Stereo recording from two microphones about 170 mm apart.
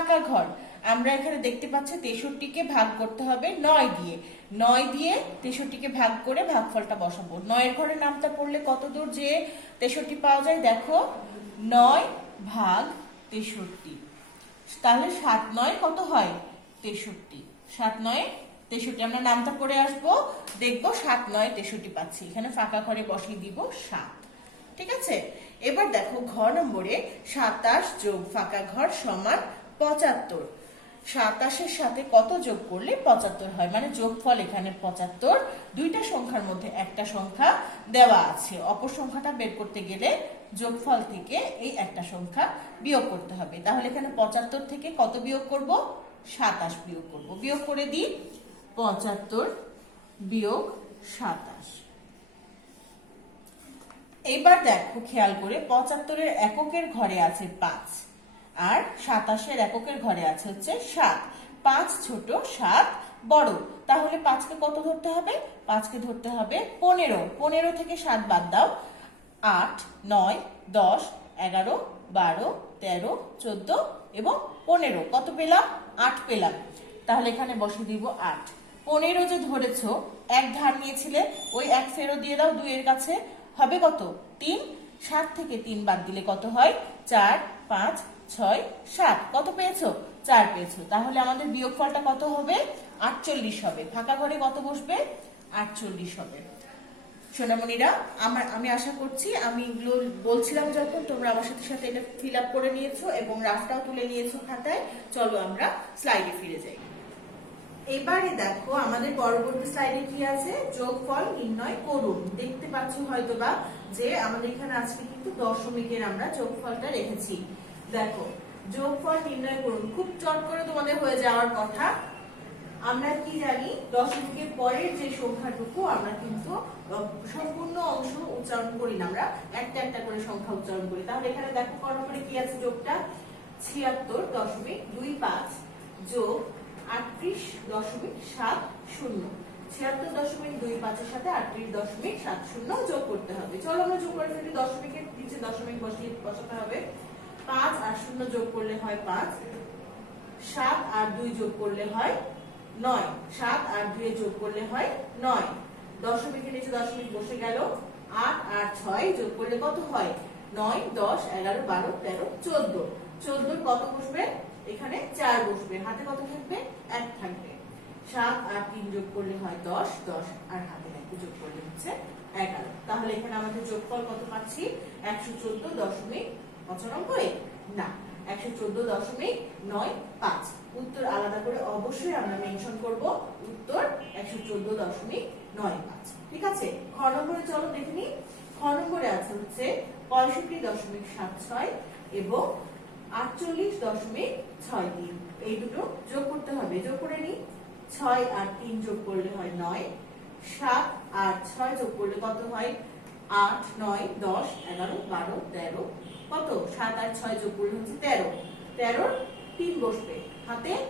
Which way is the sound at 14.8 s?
35° left (ahead or behind).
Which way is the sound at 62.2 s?
40° left (ahead or behind).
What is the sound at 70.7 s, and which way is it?
A woman's voice, 40° left (ahead or behind).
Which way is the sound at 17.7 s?
30° left (ahead or behind).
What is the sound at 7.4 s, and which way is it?
Speech, 45° left (ahead or behind).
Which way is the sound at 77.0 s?
25° left (ahead or behind).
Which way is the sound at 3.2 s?
55° left (ahead or behind).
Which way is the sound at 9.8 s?
50° left (ahead or behind).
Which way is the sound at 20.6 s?
65° left (ahead or behind).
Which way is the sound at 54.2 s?
50° left (ahead or behind).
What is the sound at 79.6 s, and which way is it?
A woman's voice, 35° left (ahead or behind).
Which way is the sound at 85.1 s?
35° left (ahead or behind).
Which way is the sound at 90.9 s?
25° left (ahead or behind).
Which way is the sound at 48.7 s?
30° left (ahead or behind).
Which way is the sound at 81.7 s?
35° left (ahead or behind).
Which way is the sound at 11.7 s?
40° left (ahead or behind).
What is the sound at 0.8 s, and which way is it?
Speech, 50° left (ahead or behind).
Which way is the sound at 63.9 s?
40° left (ahead or behind).